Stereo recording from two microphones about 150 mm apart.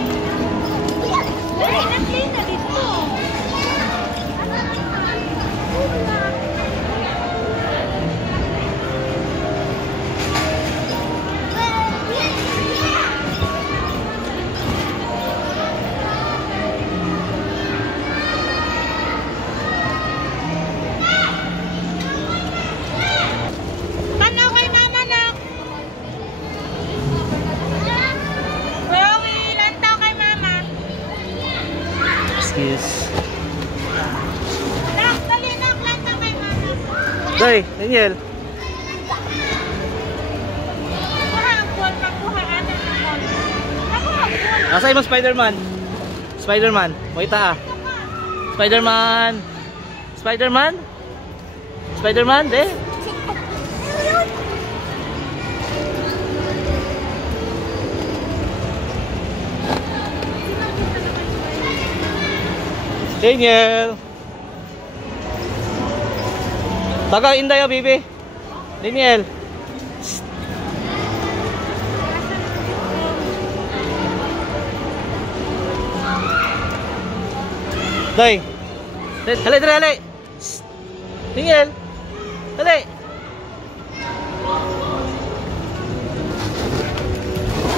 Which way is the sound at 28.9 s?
90° right.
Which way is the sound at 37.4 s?
15° right (ahead or behind).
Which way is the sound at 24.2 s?
65° right (ahead or behind).